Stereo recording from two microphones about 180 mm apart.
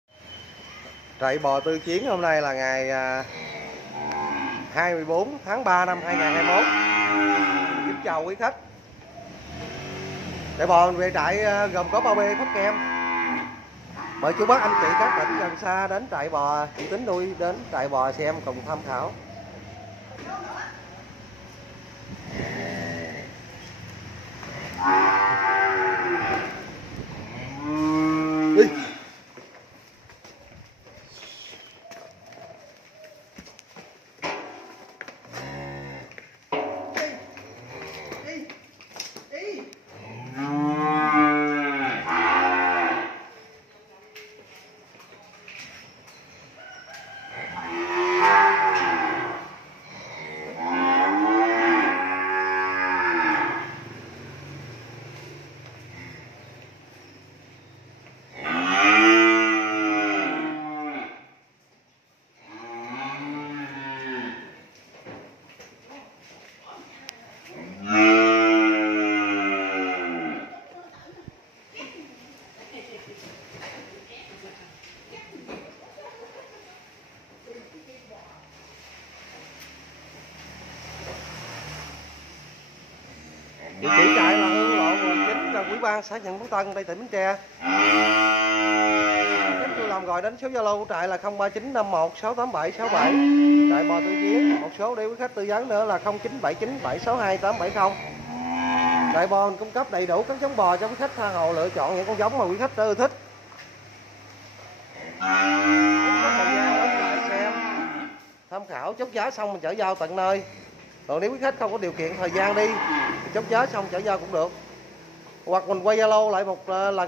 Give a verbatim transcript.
Trại bò Tư Chiến hôm nay là ngày hai mươi tư tháng ba năm hai nghìn không trăm hai mươi mốt. Kính chào quý khách. Trại bò về trại gồm có bao bê, khóc kem. Mời chú bác anh chị các tỉnh gần xa đến trại bò chị Tính nuôi, đến trại bò xem cùng tham khảo. Đi. Địa chỉ trại là Hương Lộ mười chín, Quý Ban, xã Nhân Phú Tân, Tây tỉnh Bến Tre. Rất vui lòng gọi đến số Zalo của trại là không ba chín năm một sáu tám bảy sáu bảy. Trại bò Tư Chiến. Một số để quý khách tư vấn nữa là không chín bảy chín bảy sáu hai tám bảy không. Trại bò cung cấp đầy đủ các giống bò cho quý khách tha hồ lựa chọn những con giống mà quý khách ưa thích. Xem tham khảo chốt giá xong mình chở giao tận nơi. Còn nếu quý khách không có điều kiện thời gian đi thì chốt giá xong chở giao cũng được, hoặc mình quay Zalo lại một lần.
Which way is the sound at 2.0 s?
5° right (ahead or behind).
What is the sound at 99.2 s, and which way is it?
Speech, 20° right (ahead or behind).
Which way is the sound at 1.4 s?
15° right (ahead or behind).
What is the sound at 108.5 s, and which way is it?
Speech, centre (ahead or behind).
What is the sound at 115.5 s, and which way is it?
Speech, 10° right (ahead or behind).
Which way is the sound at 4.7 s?
5° right (ahead or behind).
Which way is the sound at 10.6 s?
Centre (ahead or behind).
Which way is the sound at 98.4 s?
45° right (ahead or behind).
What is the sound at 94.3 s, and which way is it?
Speech, 10° right (ahead or behind).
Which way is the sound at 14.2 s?
5° right (ahead or behind).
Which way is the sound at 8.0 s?
Centre (ahead or behind).